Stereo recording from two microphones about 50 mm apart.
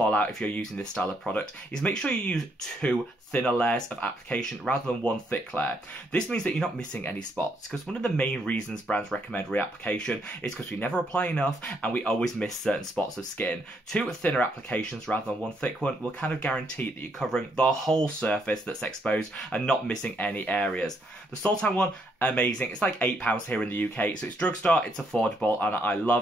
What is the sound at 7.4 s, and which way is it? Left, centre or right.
Speech, left.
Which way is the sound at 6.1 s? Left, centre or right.
Centre.